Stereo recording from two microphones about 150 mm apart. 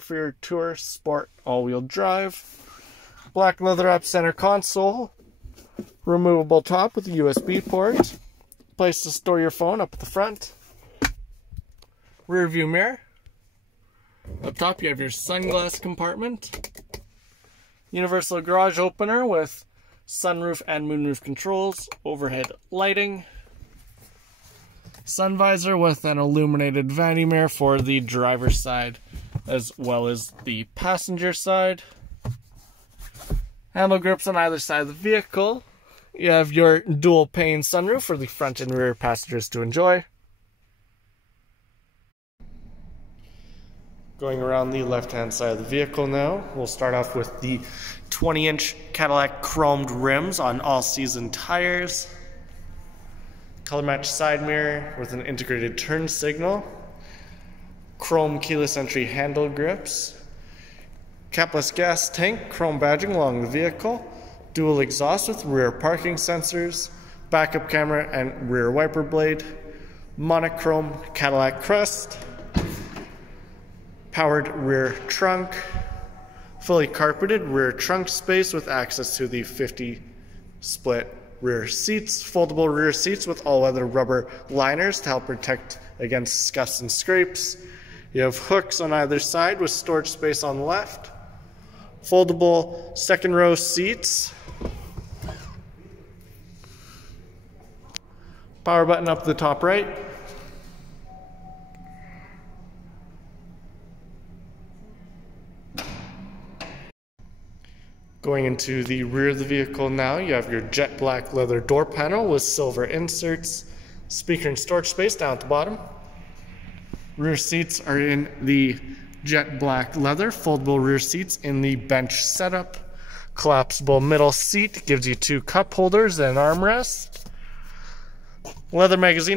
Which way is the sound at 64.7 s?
20° right (ahead or behind).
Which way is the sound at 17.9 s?
35° right (ahead or behind).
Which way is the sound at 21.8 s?
40° right (ahead or behind).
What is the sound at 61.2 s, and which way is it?
A man's voice, 20° right (ahead or behind).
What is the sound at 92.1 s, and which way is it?
A man's voice, 10° right (ahead or behind).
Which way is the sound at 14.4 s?
40° right (ahead or behind).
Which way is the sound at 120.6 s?
10° left (ahead or behind).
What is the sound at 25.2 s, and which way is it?
Speech, 65° right (ahead or behind).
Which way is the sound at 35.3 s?
35° left (ahead or behind).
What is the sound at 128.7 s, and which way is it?
Speech, 15° right (ahead or behind).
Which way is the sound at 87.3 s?
25° right (ahead or behind).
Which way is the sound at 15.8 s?
55° right (ahead or behind).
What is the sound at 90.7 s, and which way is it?
A man's voice, 15° right (ahead or behind).